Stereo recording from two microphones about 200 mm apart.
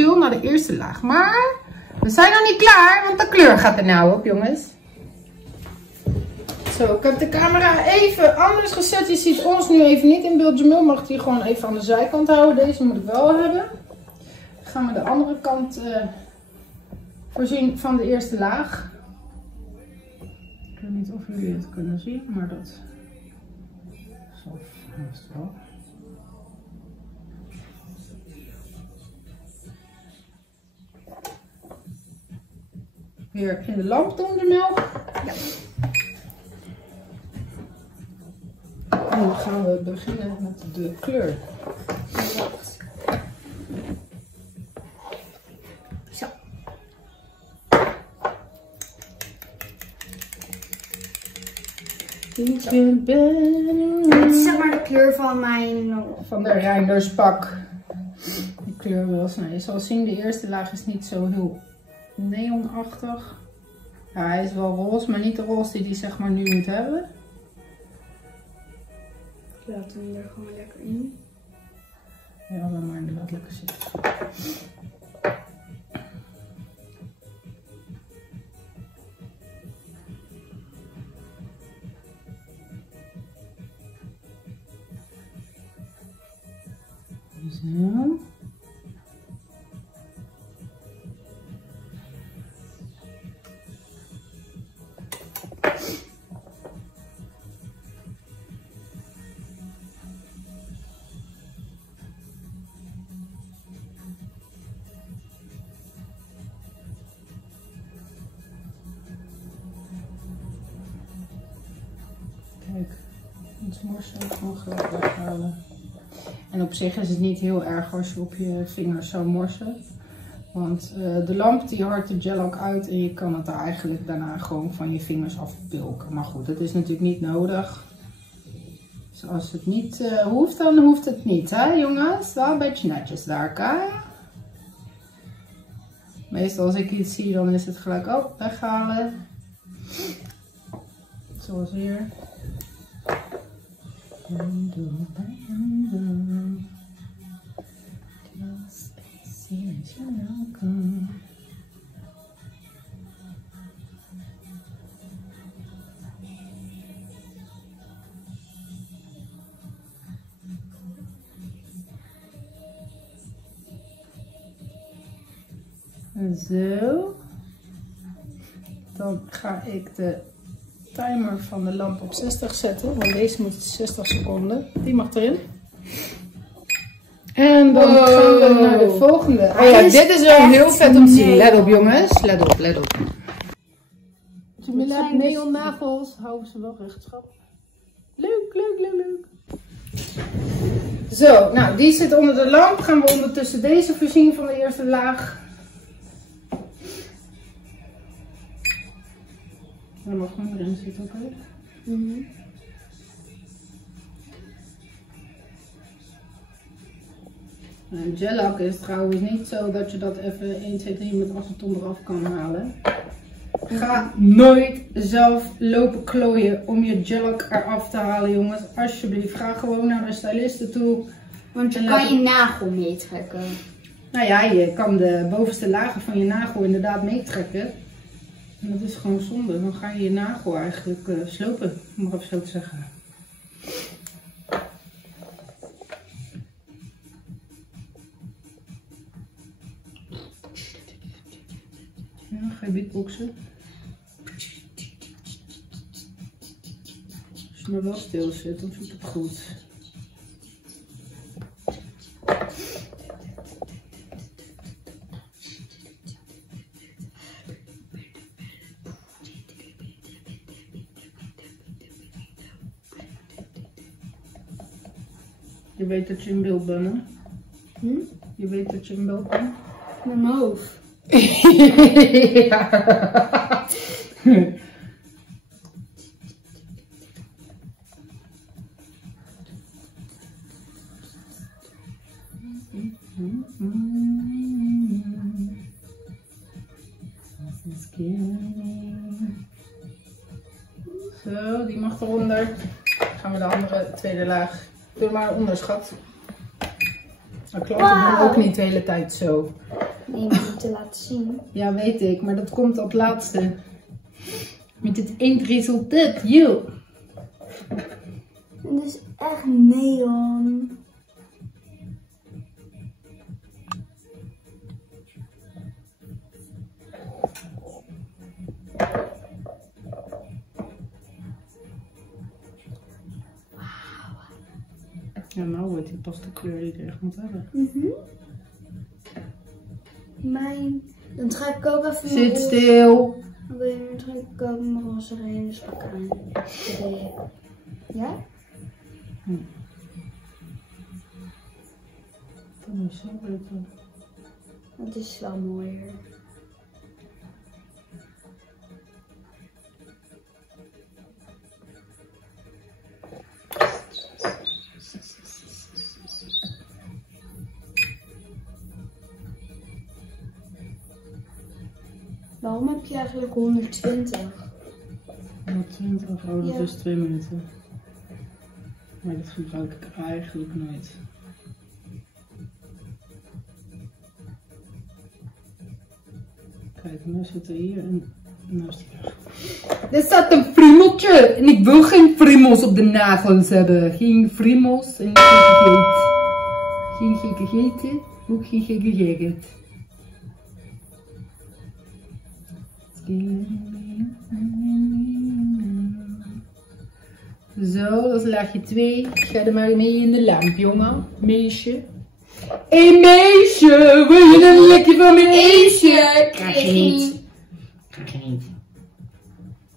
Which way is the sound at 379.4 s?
5° left (ahead or behind).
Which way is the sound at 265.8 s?
5° left (ahead or behind).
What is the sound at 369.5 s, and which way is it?
A woman's voice, 5° left (ahead or behind).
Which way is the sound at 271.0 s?
35° left (ahead or behind).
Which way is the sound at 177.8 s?
15° right (ahead or behind).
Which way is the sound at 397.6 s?
5° left (ahead or behind).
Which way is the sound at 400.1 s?
30° left (ahead or behind).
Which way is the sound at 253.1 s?
5° left (ahead or behind).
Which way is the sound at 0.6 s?
15° left (ahead or behind).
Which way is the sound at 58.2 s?
15° left (ahead or behind).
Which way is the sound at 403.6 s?
Centre (ahead or behind).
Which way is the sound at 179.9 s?
30° left (ahead or behind).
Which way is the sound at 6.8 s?
50° left (ahead or behind).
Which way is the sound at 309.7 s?
15° right (ahead or behind).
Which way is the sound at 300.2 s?
Centre (ahead or behind).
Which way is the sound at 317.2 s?
30° left (ahead or behind).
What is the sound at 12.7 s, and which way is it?
A woman's voice, centre (ahead or behind).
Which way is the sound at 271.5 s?
20° left (ahead or behind).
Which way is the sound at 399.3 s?
15° left (ahead or behind).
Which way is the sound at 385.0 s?
Centre (ahead or behind).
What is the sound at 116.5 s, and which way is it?
Speech, 15° left (ahead or behind).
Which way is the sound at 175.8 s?
50° left (ahead or behind).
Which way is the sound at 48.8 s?
15° left (ahead or behind).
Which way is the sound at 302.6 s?
5° left (ahead or behind).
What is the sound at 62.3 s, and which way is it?
A woman's voice, 15° left (ahead or behind).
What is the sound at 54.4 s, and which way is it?
A woman's voice, 15° right (ahead or behind).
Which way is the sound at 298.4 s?
15° left (ahead or behind).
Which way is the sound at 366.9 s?
5° left (ahead or behind).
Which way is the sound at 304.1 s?
Centre (ahead or behind).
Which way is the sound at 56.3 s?
10° left (ahead or behind).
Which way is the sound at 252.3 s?
Centre (ahead or behind).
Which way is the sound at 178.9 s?
Centre (ahead or behind).